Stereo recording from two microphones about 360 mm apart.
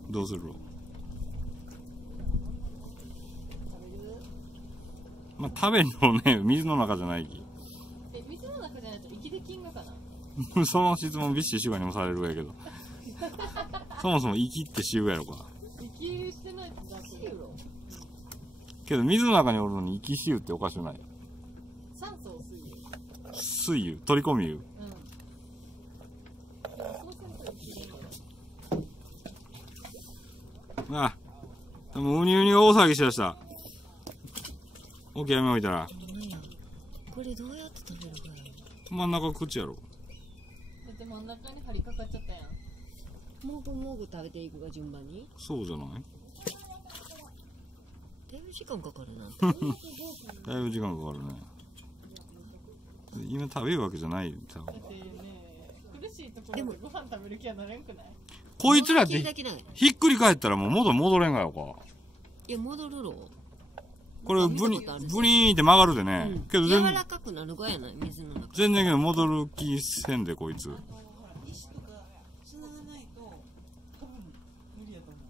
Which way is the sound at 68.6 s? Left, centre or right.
Centre.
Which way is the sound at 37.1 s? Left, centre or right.
Centre.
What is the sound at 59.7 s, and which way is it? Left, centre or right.
Speech, centre.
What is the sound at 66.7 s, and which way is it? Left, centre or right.
Speech, centre.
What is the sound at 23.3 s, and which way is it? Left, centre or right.
Speech, centre.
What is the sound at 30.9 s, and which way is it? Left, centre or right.
Speech, centre.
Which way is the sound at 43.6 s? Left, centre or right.
Centre.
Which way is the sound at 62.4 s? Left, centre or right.
Centre.